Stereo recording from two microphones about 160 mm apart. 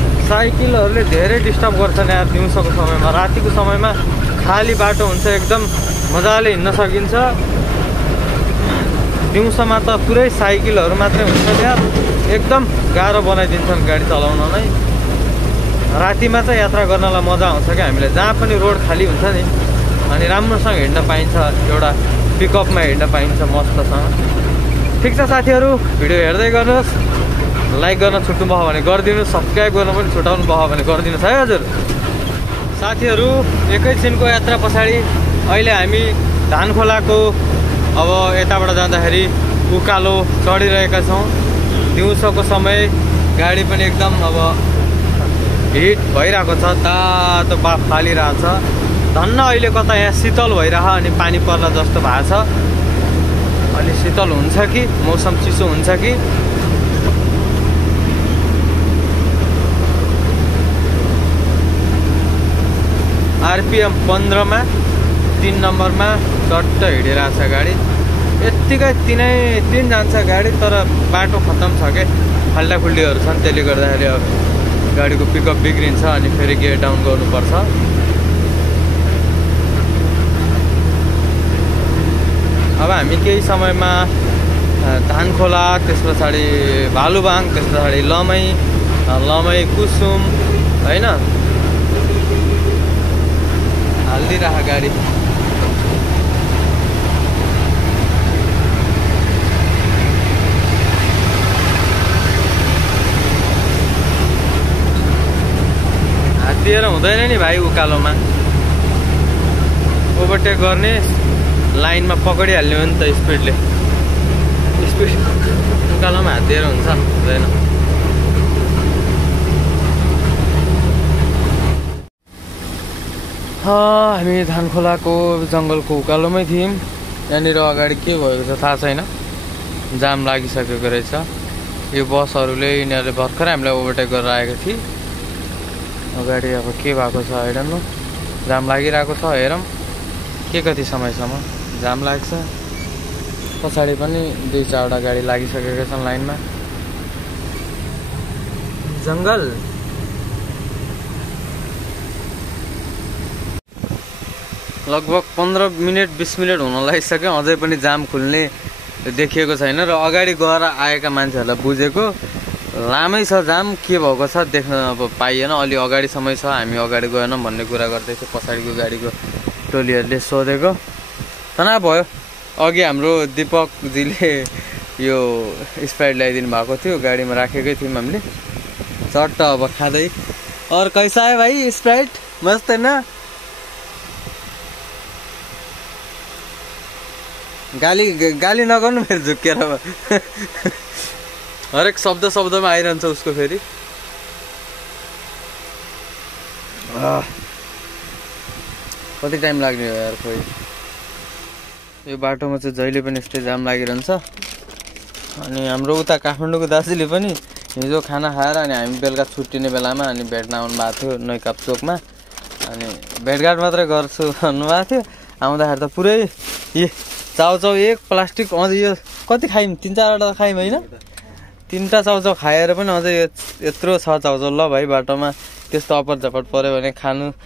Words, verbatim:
साइकलहरूले धेरै डिस्टर्ब गर्छन् यार दिउँसोको समयमा। रातिको समयमा खाली बाटो हुन्छ, एकदम मजाले हिँड्न सकिन्छ। दिउँसोमा त पुरै साइकलहरू मात्रै हुन्छ यार, एकदम गाह्रो बनाइदिन्छन् गाडी चलाउन नै। रातिमा चाहिँ यात्रा गर्नलाई मजा आउँछ क्या हामीलाई, जहाँ पनि रोड खाली हुन्छ नि, अनि राम्रोसँग हिँड्न पाइन्छ, एउटा पिकअपमा हिँड्न पाइन्छ मस्तसँग। ठिक छ साथीहरू, भिडियो हेर्दै गर्नुहोस्, लाइक गर्न छुट्नु भयो भने गरिदिनुहोस्, सब्सक्राइब गर्न पनि छुटाउनु भयो भने गरिदिनुहोस् है हजुर। साथीहरू एकैछिनको यात्रा पछाडि अहिले हामी धानखोलाको अब यताबाट जाँदाखेरि उकालो चढिरहेका छौँ। दिउँसोको समय गाडी पनि एकदम अब हिट भइरहेको छ, तातो बाफ फालिरहेको छ। धन्न अहिले कता यहाँ शीतल भइरह अनि पानी पर्ला जस्तो भएको छ। अलि शीतल हुन्छ कि मौसम चिसो हुन्छ कि। आरपिएम पन्ध्रमा तीन नम्बरमा टट्ट हिँडिरहेछ गाडी। यत्तिकै तिनै तिन जान्छ गाडी, तर बाटो खत्तम छ के, फाल्टाफुल्टीहरू छन्, त्यसले गर्दाखेरि अब गाडीको पिकअप बिग्रिन्छ अनि फेरि गियर डाउन गर्नुपर्छ। अब हामी केही समयमा धानखोला, त्यस पछाडि भालुबाङ, त्यस पछाडि लमै, लमै कुसुम होइन हालिदिइरह गाडी। हातिएर हुँदैन नि भाइ उकालोमा, ओभरटेक गर्ने लाइनमा पक्रिहाल्ने हो नि त स्पिडले। स्पिड उकालोमा हातिएर हुन्छ हुँदैन। हामी धानखोलाको जङ्गलको उकालोमै थियौँ। यहाँनिर अगाडि के भएको छ थाहा छैन, जाम लागिसकेको रहेछ। यो बसहरूले यिनीहरूले भर्खर हामीलाई ओभरटेक गरेर आएको थिए। अगाडि अब के भएको छ हेरौँ न, जाम लागिरहेको छ, हेरौँ के कति समयसम्म जाम लाग्छ। पछाडि पनि दुई चारवटा गाडी लागिसकेका छन् लाइनमा। जङ्गल लगभग पन्ध्र मिनट बिस मिनट हुन लागिसक्यो, अझै पनि जाम खुल्ने देखिएको छैन। र अगाडि गएर आएका मान्छेहरूलाई बुझेको लामै छ जाम, के भएको छ देख्न अब पाइएन। अलि अगाडिसम्मै छ, हामी अगाडि गएनौँ भन्ने कुरा गर्दैथ्यो पछाडिको गाडीको टोलीहरूले सोधेको। तनाव भयो। अघि हाम्रो दिपकजीले यो स्प्राइट ल्याइदिनु भएको थियो, गाडीमा राखेकै थियौँ हामीले। चट्ट अब खाँदै, और कैसा है भाइ स्प्राइट, मस्त है ना? गाली गाली नगर्नु फेरि झुक्केर। हरेक शब्द शब्दमा आइरहन्छ उसको फेरि। कति टाइम लाग्ने हो यार खोइ। यो बाटोमा चाहिँ जहिले पनि यस्तै जाम लागिरहन्छ। अनि हाम्रो उता काठमाडौँको दाजुले पनि हिजो खाना खाएर अनि हामी बेलुका छुट्टिने बेलामा अनि भेट्न आउनु भएको थियो नैकाप चोकमा। अनि भेटघाट मात्रै गर्छु भन्नुभएको थियो। आउँदाखेरि त पुरै ए चाउचाउ एक प्लास्टिक, अझै यो कति खायौँ, तिन चारवटा त खायौँ होइन। तिनवटा चाउचाउ खाएर पनि अझै यत्रो छ चाउचाउ। ल भाइ बाटोमा त्यस्तो अपर झपट पऱ्यो भने खानु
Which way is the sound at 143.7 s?
30° left (ahead or behind).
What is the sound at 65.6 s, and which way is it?
Speech, 5° left (ahead or behind).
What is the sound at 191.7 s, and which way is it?
Speech, 5° left (ahead or behind).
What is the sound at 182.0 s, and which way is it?
Speech, 25° left (ahead or behind).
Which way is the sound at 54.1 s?
5° left (ahead or behind).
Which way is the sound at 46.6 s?
10° right (ahead or behind).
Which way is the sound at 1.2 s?
5° left (ahead or behind).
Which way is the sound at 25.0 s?
5° left (ahead or behind).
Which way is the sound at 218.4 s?
20° left (ahead or behind).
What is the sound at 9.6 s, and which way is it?
Speech, centre (ahead or behind).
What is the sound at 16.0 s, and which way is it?
Speech, 5° left (ahead or behind).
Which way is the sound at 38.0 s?
Centre (ahead or behind).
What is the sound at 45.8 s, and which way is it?
Speech, 10° left (ahead or behind).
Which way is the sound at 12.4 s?
Centre (ahead or behind).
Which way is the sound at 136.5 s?
5° left (ahead or behind).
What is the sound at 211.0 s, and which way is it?
Speech, 10° left (ahead or behind).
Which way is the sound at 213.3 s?
5° left (ahead or behind).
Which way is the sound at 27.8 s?
5° left (ahead or behind).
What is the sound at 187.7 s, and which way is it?
Speech, 30° left (ahead or behind).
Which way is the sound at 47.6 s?
10° left (ahead or behind).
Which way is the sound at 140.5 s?
5° right (ahead or behind).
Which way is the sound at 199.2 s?
20° left (ahead or behind).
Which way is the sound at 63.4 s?
5° left (ahead or behind).